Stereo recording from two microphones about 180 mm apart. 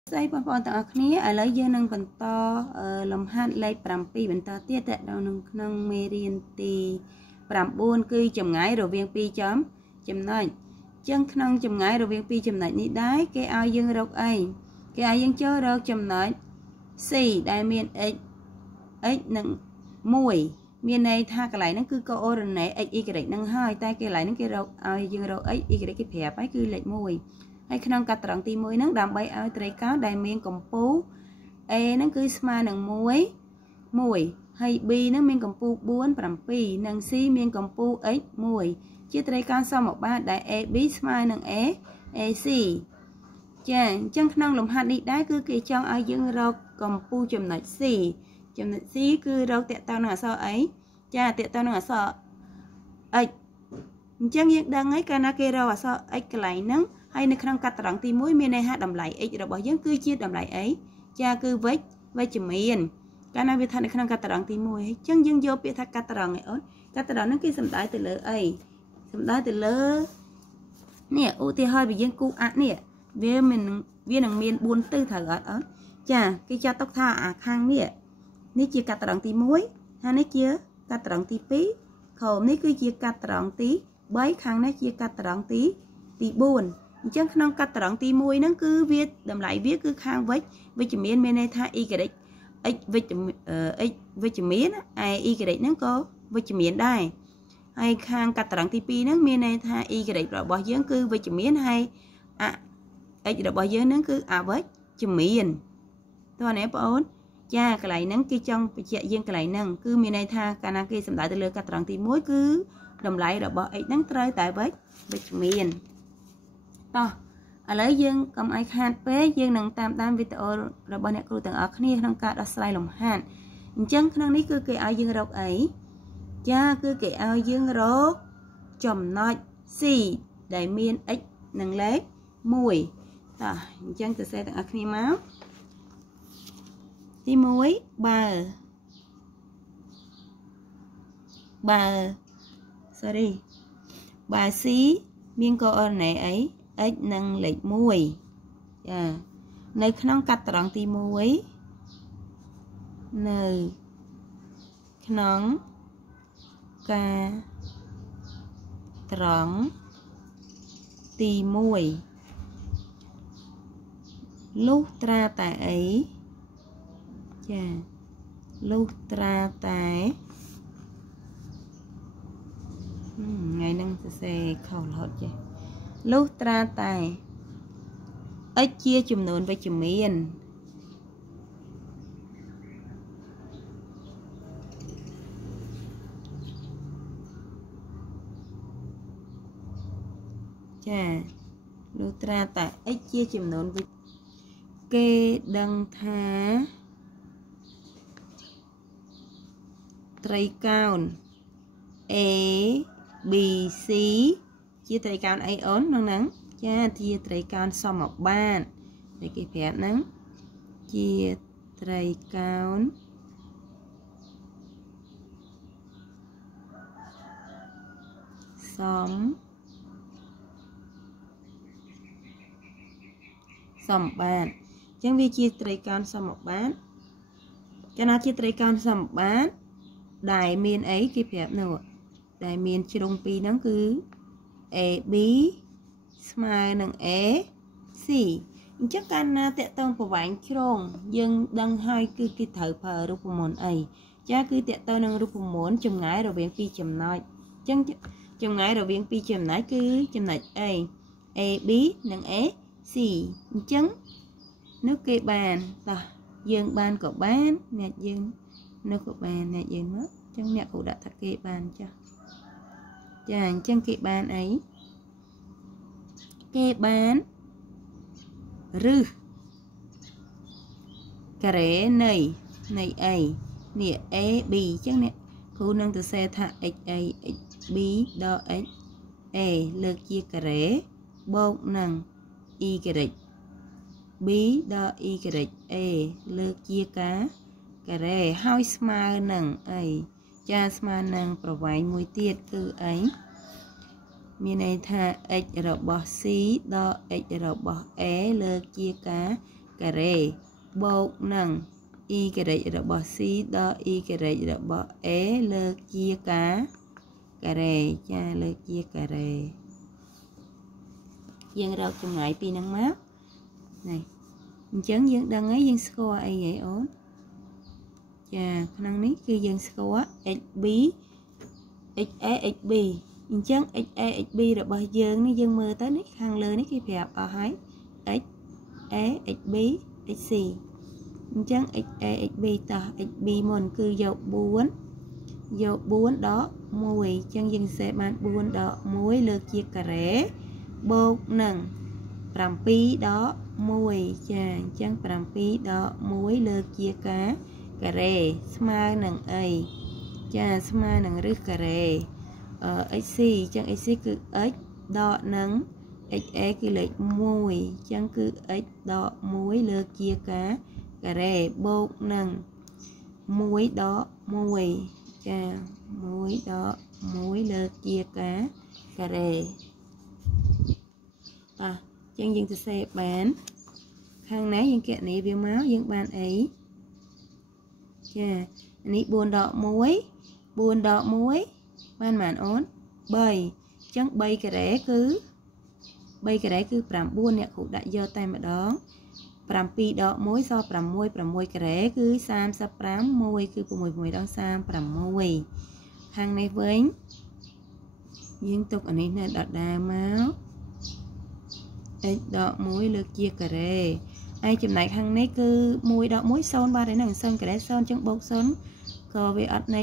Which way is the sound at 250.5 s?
40° right (ahead or behind).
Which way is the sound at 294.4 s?
45° right (ahead or behind).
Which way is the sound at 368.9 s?
30° right (ahead or behind).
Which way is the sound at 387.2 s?
45° right (ahead or behind).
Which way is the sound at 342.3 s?
40° right (ahead or behind).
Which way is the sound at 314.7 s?
45° right (ahead or behind).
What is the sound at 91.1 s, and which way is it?
Speech, 5° right (ahead or behind).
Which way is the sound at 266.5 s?
50° right (ahead or behind).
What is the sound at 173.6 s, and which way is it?
Speech, 45° right (ahead or behind).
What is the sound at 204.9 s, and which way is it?
Speech, 40° right (ahead or behind).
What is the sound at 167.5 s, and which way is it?
A woman's voice, 45° right (ahead or behind).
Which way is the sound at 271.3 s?
50° right (ahead or behind).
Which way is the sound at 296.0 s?
45° right (ahead or behind).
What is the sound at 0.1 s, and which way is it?
Speech, 5° right (ahead or behind).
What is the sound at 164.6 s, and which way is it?
A woman's voice, 45° right (ahead or behind).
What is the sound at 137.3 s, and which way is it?
Speech, 40° right (ahead or behind).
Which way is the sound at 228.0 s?
35° right (ahead or behind).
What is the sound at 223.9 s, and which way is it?
Speech, 45° right (ahead or behind).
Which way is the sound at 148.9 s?
20° right (ahead or behind).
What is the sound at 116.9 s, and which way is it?
A woman's voice, 10° right (ahead or behind).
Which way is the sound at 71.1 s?
10° right (ahead or behind).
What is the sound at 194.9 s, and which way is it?
Speech, 45° right (ahead or behind).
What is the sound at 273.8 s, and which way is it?
Speech, 45° right (ahead or behind).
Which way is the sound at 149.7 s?
30° right (ahead or behind).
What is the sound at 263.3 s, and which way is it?
A woman's voice, 50° right (ahead or behind).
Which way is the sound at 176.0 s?
10° right (ahead or behind).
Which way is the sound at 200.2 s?
45° right (ahead or behind).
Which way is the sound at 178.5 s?
20° right (ahead or behind).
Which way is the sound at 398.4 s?
45° right (ahead or behind).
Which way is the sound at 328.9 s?
40° right (ahead or behind).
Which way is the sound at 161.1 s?
40° right (ahead or behind).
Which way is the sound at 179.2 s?
35° right (ahead or behind).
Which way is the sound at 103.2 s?
Centre (ahead or behind).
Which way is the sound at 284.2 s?
45° right (ahead or behind).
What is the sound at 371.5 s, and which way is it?
A woman's voice, 40° right (ahead or behind).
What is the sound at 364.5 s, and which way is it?
Speech, 40° right (ahead or behind).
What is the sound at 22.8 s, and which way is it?
A woman's voice, 10° right (ahead or behind).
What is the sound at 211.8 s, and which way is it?
Speech, 50° right (ahead or behind).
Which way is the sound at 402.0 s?
45° right (ahead or behind).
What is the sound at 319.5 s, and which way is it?
A woman's voice, 40° right (ahead or behind).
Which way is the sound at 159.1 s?
40° right (ahead or behind).